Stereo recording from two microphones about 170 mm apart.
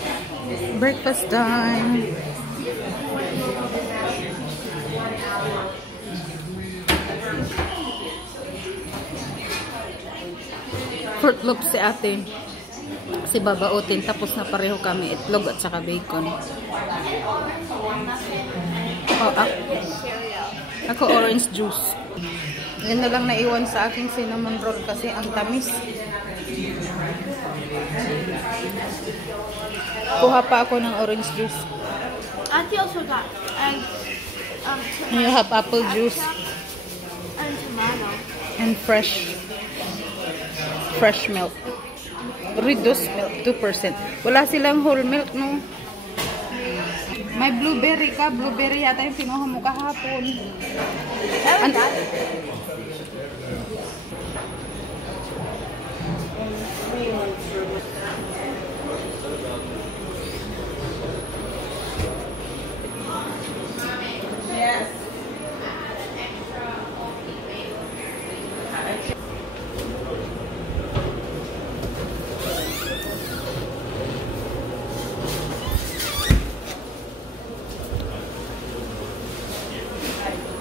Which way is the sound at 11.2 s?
30° left (ahead or behind).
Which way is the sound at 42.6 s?
Centre (ahead or behind).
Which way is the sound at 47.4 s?
15° right (ahead or behind).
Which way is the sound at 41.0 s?
10° left (ahead or behind).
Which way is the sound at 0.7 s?
20° left (ahead or behind).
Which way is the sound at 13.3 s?
25° left (ahead or behind).